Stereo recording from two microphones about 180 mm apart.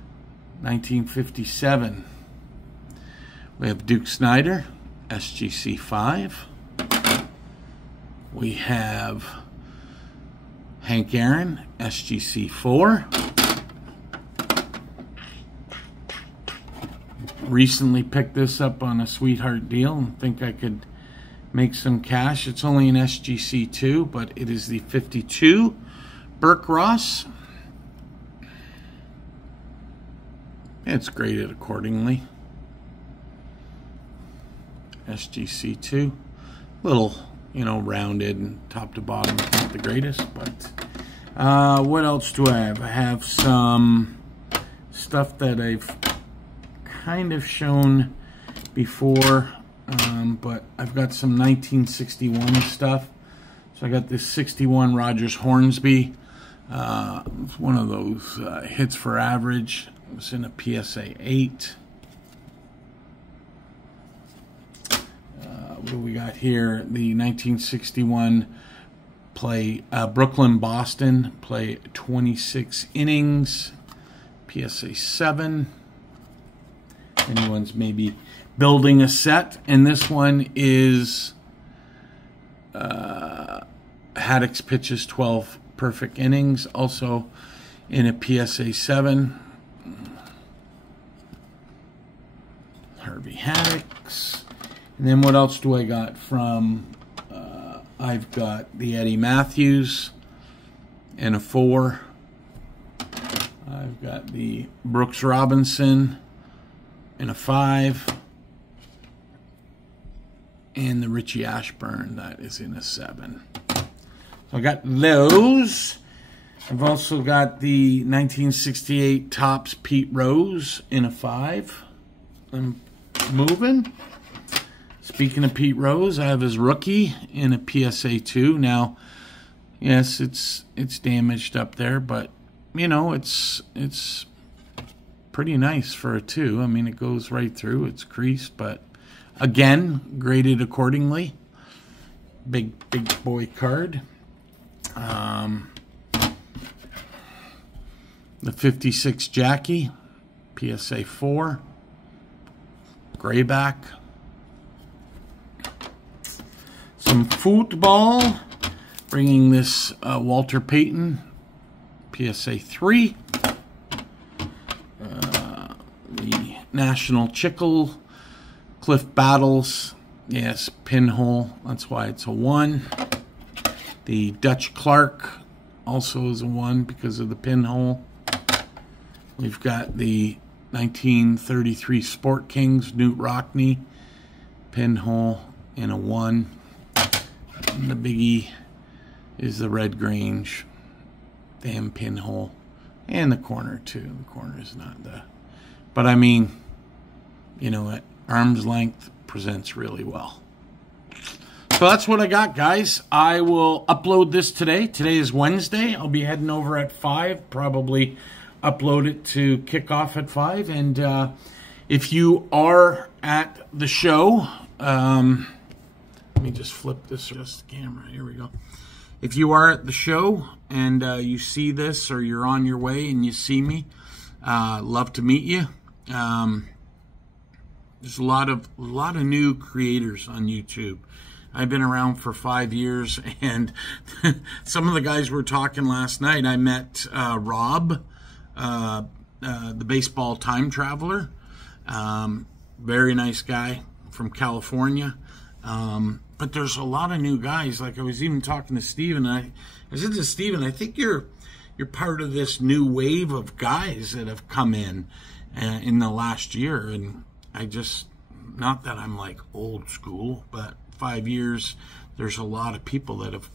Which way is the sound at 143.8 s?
25° left (ahead or behind).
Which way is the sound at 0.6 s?
10° left (ahead or behind).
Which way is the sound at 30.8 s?
Centre (ahead or behind).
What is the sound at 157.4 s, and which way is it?
Speech, 10° left (ahead or behind).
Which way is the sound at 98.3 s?
25° left (ahead or behind).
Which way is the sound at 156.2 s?
10° left (ahead or behind).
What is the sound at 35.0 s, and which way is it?
A man's voice, 5° right (ahead or behind).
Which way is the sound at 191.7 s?
Centre (ahead or behind).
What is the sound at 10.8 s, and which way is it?
Speech, centre (ahead or behind).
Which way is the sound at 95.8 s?
30° left (ahead or behind).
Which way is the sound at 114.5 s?
Centre (ahead or behind).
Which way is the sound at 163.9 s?
30° left (ahead or behind).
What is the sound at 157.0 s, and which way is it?
Speech, 25° left (ahead or behind).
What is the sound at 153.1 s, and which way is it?
Speech, centre (ahead or behind).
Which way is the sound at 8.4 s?
Centre (ahead or behind).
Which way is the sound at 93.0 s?
Centre (ahead or behind).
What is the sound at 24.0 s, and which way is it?
A man's voice, centre (ahead or behind).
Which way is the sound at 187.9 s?
Centre (ahead or behind).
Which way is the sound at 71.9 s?
5° left (ahead or behind).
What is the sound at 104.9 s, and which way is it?
Speech, centre (ahead or behind).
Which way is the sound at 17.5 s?
5° left (ahead or behind).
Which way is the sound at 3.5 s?
Centre (ahead or behind).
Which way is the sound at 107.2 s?
Centre (ahead or behind).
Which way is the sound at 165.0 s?
10° left (ahead or behind).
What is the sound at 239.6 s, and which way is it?
Speech, 5° right (ahead or behind).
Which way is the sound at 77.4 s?
25° left (ahead or behind).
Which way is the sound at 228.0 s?
Centre (ahead or behind).